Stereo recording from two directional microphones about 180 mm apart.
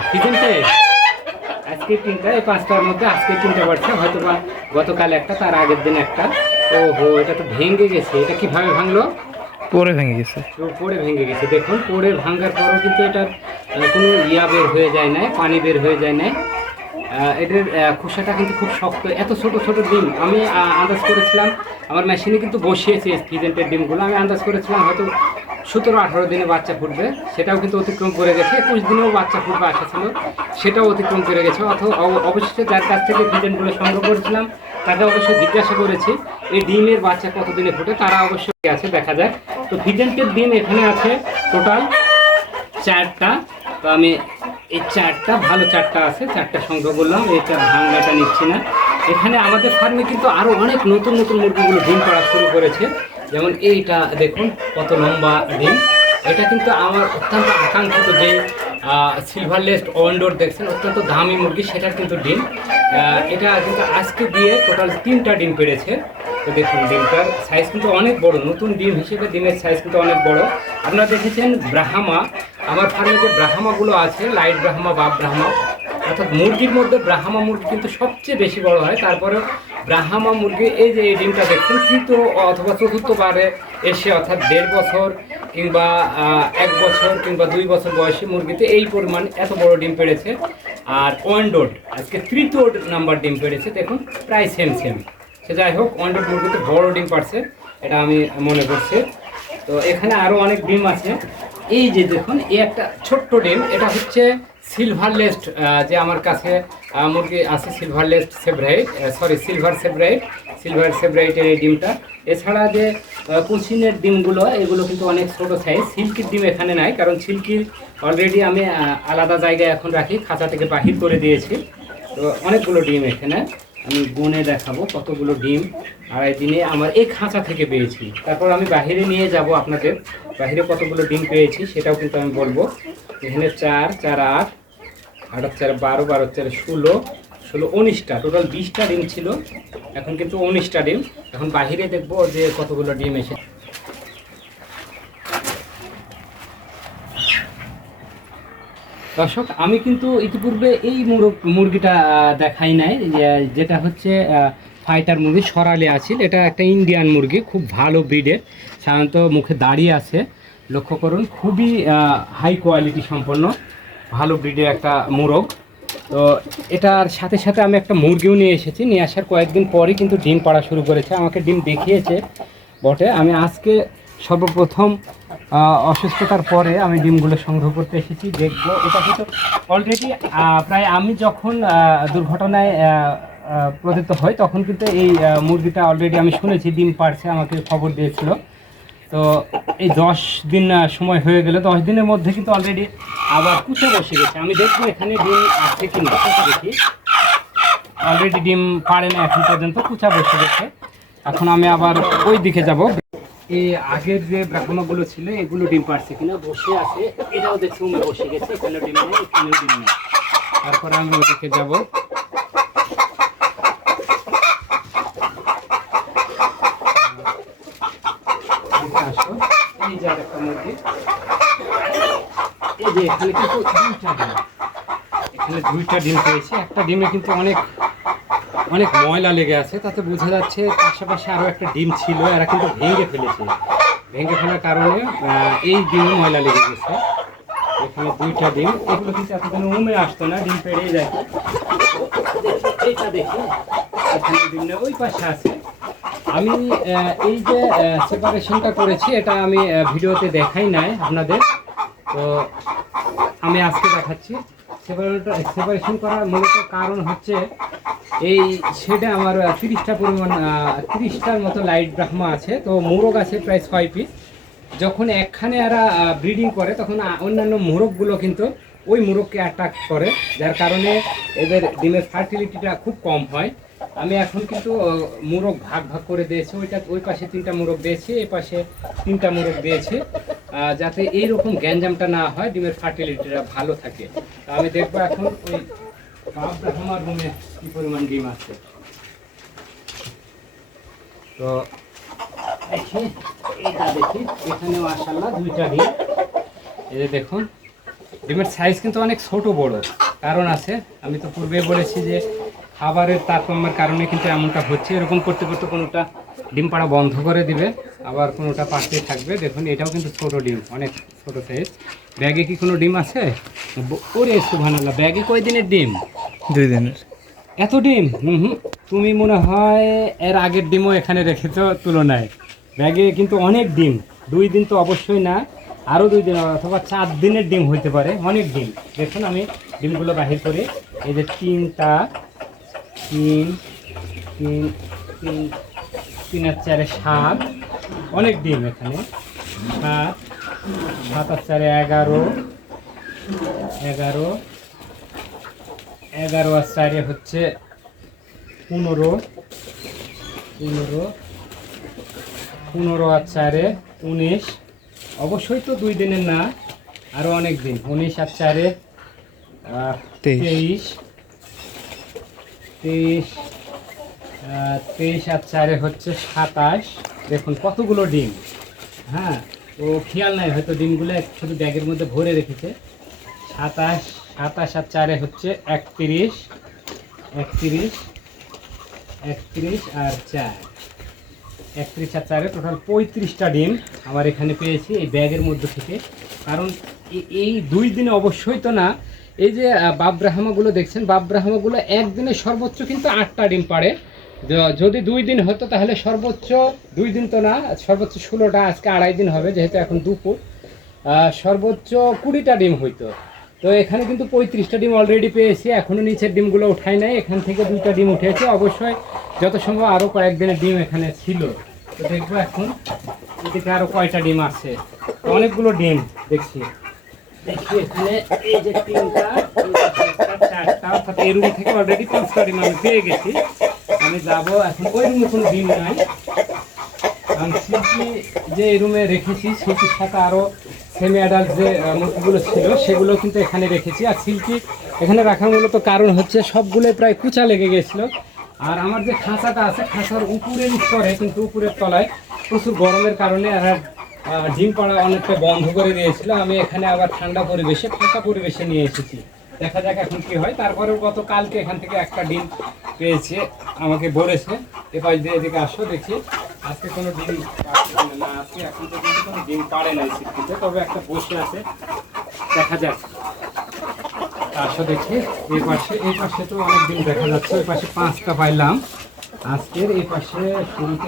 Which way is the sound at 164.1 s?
15° left (ahead or behind).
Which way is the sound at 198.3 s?
45° right (ahead or behind).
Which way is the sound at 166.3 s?
20° left (ahead or behind).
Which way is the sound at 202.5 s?
Centre (ahead or behind).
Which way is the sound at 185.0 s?
30° right (ahead or behind).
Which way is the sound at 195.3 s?
10° right (ahead or behind).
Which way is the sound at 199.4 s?
15° right (ahead or behind).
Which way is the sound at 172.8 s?
35° left (ahead or behind).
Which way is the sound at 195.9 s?
35° right (ahead or behind).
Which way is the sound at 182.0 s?
25° right (ahead or behind).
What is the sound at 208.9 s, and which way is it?
Chicken, 50° right (ahead or behind).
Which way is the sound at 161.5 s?
40° right (ahead or behind).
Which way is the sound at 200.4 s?
35° right (ahead or behind).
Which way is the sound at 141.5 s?
35° right (ahead or behind).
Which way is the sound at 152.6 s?
90° right.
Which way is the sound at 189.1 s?
40° right (ahead or behind).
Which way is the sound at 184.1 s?
10° right (ahead or behind).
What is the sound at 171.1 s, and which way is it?
Speech, 35° left (ahead or behind).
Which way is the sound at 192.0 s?
10° right (ahead or behind).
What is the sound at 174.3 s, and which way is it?
Speech, 5° left (ahead or behind).